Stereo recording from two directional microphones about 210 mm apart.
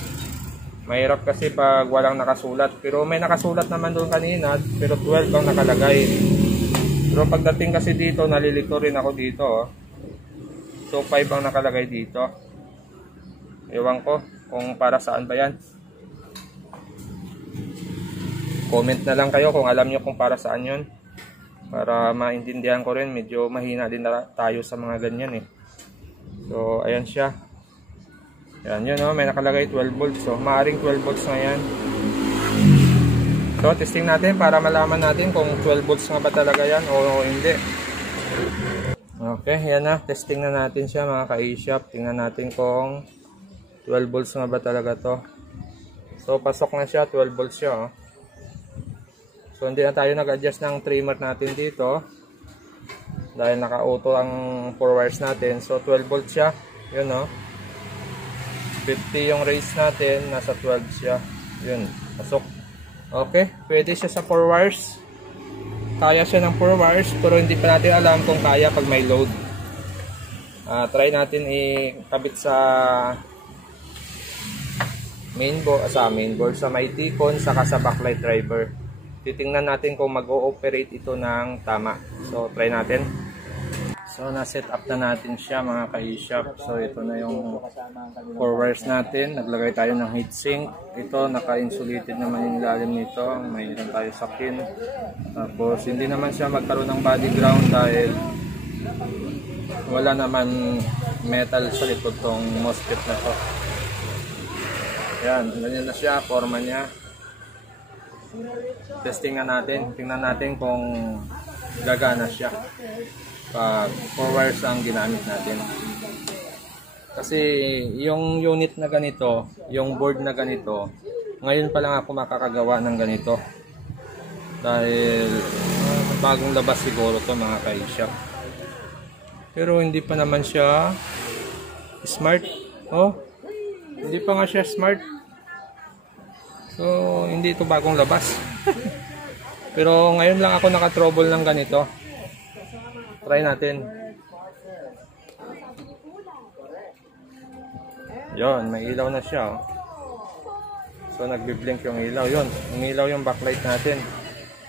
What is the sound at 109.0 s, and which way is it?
A man's voice, 15° right (ahead or behind).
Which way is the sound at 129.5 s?
35° right (ahead or behind).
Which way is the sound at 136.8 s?
45° right (ahead or behind).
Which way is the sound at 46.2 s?
15° right (ahead or behind).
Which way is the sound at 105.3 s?
15° right (ahead or behind).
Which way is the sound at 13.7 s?
5° right (ahead or behind).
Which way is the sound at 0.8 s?
10° right (ahead or behind).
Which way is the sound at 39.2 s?
20° right (ahead or behind).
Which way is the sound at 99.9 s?
15° right (ahead or behind).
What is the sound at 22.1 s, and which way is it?
Speech, 10° right (ahead or behind).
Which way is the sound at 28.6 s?
10° right (ahead or behind).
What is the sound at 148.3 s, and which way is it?
Speech, 15° right (ahead or behind).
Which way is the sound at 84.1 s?
10° right (ahead or behind).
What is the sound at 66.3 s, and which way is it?
Speech, 30° right (ahead or behind).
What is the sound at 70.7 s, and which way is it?
Speech, 30° right (ahead or behind).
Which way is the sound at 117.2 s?
15° right (ahead or behind).